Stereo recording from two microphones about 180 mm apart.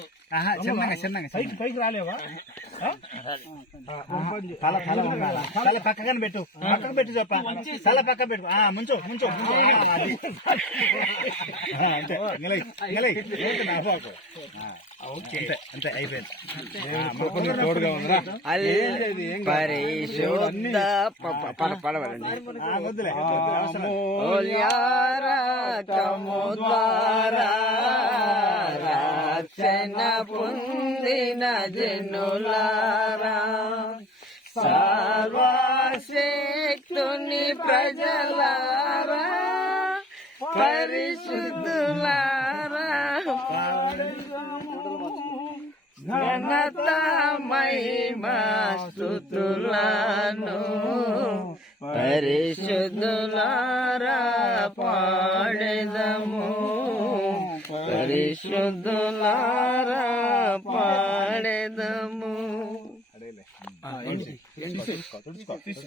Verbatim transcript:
పైకి రాలేవా? తల తల తల పక్కన పెట్టు, పక్కన పెట్టు చెప్ప, తల పక్క పెట్టు, ముంచు ముంచు అంతే. అంతే అంతే అయిపోయింది. తోడుగా ఉందా పడవలండి రక్షణ పొందిన జనులారా, సర్వశక్తుని ప్రజలారా, పరిశుద్ధులారా, ఘనత మహిమా స్తుతులను పరిశుద్ధులారా పాడెదము, పరిశుద్ధులారా పాడెదము.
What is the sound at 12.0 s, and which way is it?
A man's voice, 45° left (ahead or behind).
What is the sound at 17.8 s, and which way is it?
Speech, 50° left (ahead or behind).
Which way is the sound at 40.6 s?
Centre (ahead or behind).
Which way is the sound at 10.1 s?
45° left (ahead or behind).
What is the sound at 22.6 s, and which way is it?
Speech, 45° left (ahead or behind).